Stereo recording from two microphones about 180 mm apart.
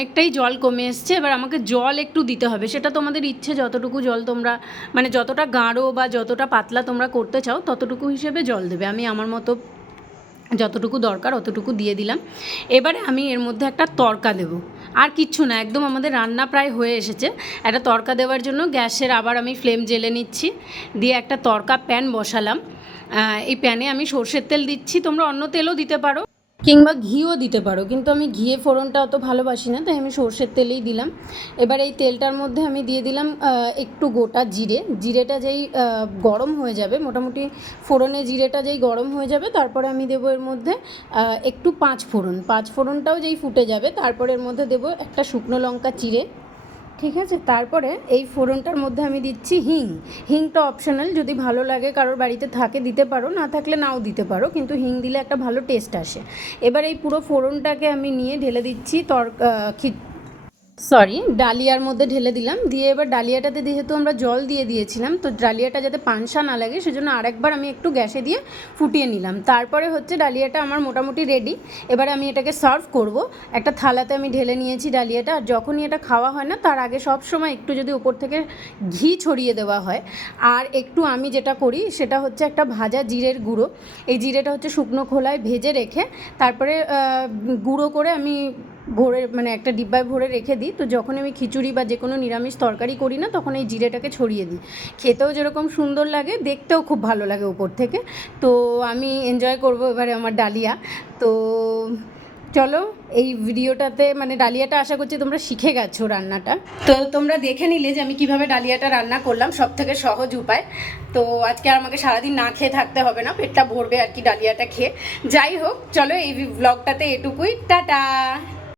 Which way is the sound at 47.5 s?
20° right (ahead or behind).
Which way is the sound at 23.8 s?
Centre (ahead or behind).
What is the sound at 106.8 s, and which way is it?
A woman's voice, centre (ahead or behind).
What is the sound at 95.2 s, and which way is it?
A woman's voice, 15° right (ahead or behind).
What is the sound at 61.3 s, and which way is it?
A woman's voice, 20° right (ahead or behind).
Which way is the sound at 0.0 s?
Centre (ahead or behind).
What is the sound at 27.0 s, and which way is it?
A woman's voice, 25° right (ahead or behind).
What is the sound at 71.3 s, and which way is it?
A woman's voice, 20° right (ahead or behind).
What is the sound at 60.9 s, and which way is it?
A woman's voice, centre (ahead or behind).